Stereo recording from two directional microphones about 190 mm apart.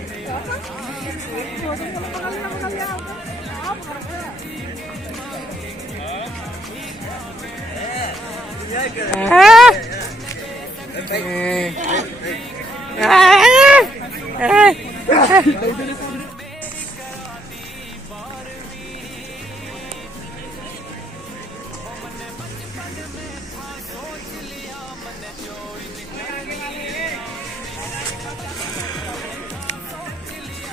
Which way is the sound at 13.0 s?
Centre (ahead or behind).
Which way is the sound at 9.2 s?
Centre (ahead or behind).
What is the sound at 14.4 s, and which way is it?
Speech, 5° right (ahead or behind).